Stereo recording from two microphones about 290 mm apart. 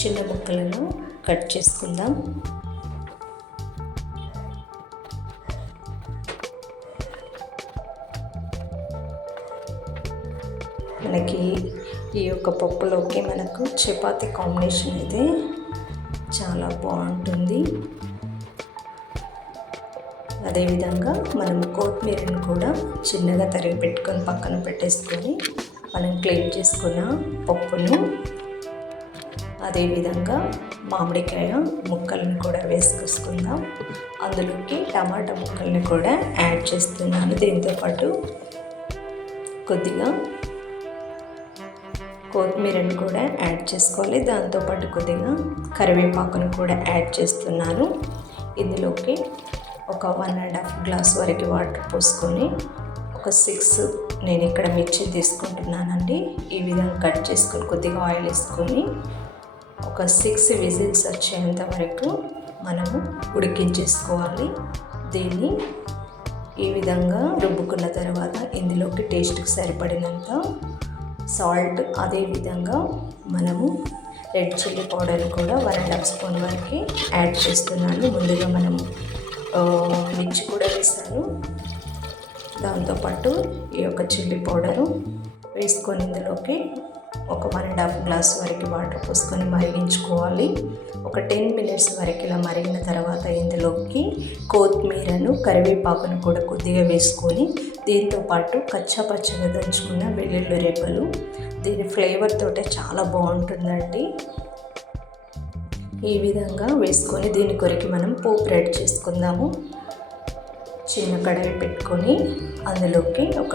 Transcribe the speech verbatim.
చిన్న ముక్కలను కట్ చేసుకుందాం. మనకి ఈ యొక్క పప్పులోకి మనకు చపాతీ కాంబినేషన్ అయితే చాలా బాగుంటుంది. అదేవిధంగా మనం కొత్తిమీరను కూడా చిన్నగా తరిగి పెట్టుకొని పక్కన పెట్టేసుకొని మనం క్లీన్ చేసుకున్న పప్పును అదేవిధంగా మామిడికాయ ముక్కలను కూడా వేసుకొసుకుందాం. అందులోకి టమాటా ముక్కల్ని కూడా యాడ్ చేస్తున్నాను. దీంతోపాటు కొద్దిగా కొత్తిమీరను కూడా యాడ్ చేసుకోవాలి. దాంతోపాటు కొద్దిగా కరివేపాకును కూడా యాడ్ చేస్తున్నాను. ఇందులోకి ఒక వన్ అండ్ హాఫ్ గ్లాస్ వరకు వాటర్ పోసుకొని ఒక సిక్స్ నేను ఇక్కడ మిర్చి తీసుకుంటున్నానండి. ఈ విధంగా కట్ చేసుకొని కొద్దిగా ఆయిల్ వేసుకొని ఒక సిక్స్ విజిల్స్ వచ్చేంత వరకు మనము ఉడికించేసుకోవాలి. దీన్ని ఈ విధంగా రుబ్బుకున్న తర్వాత ఇందులోకి టేస్ట్కి సరిపడినంత సాల్ట్, అదేవిధంగా మనము రెడ్ చిల్లీ పౌడర్ కూడా వన్ అండ్ హాఫ్ స్పూన్ వరకు యాడ్ చేస్తున్నాను. ముందుగా మనం మిర్చి కూడా వేసాను. దాంతోపాటు ఈ యొక్క చిల్లీ పౌడరు వేసుకొని ఇందులోకి ఒక వన్ అండ్ హాఫ్ గ్లాస్ వరకు వాటర్ పోసుకొని మరిగించుకోవాలి. ఒక టెన్ మినిట్స్ వరకు ఇలా మరిగిన తర్వాత ఇందులోకి కొత్తిమీరను కరివేపాకును కూడా కొద్దిగా వేసుకొని దీంతోపాటు కచ్చా పచ్చగా దంచుకున్న వెల్లుల్లి రెబ్బలు, దీని ఫ్లేవర్ తోటే చాలా బాగుంటుందండి. ఈ విధంగా వేసుకొని దీని కొరికి మనం పోపు రెడీ చేసుకుందాము. చిన్న కడాయి పెట్టుకొని అందులోకి ఒక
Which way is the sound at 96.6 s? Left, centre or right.
Centre.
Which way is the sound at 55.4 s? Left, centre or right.
Centre.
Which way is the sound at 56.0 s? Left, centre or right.
Centre.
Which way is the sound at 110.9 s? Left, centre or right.
Centre.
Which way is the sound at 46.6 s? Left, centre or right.
Centre.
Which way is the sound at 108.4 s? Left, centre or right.
Centre.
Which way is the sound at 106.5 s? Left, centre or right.
Centre.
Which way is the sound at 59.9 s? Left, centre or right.
Centre.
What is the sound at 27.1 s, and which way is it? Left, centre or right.
Speech, centre.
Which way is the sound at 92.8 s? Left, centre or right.
Centre.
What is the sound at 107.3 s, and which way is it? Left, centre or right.
A woman's voice, centre.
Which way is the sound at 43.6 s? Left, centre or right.
Centre.